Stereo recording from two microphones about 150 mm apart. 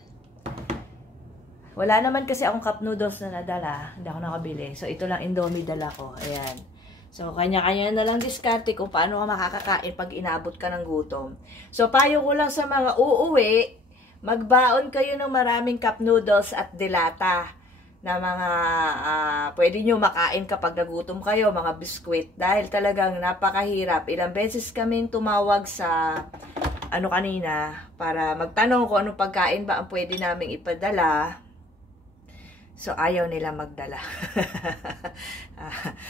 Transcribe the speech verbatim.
Wala naman kasi akong cup noodles na nadala. Hindi ako nakabili. So, ito lang Indomie dala ko. Ayan. So, kanya-kanya na lang diskarte kung paano ka makakakain pag inabot ka ng gutom. So, payo ko lang sa mga uuwi, magbaon kayo ng maraming cup noodles at delata na mga uh, pwede nyo makain kapag nagutom kayo, mga biskwit. Dahil talagang napakahirap. Ilang beses kaming tumawag sa ano kanina para magtanong kung anong pagkain ba ang pwede naming ipadala. So, ayaw nila magdala.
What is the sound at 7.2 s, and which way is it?
Speech, 40° left (ahead or behind).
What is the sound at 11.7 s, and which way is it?
A woman's voice, 15° left (ahead or behind).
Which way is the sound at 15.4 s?
25° left (ahead or behind).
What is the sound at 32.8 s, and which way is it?
Speech, 10° left (ahead or behind).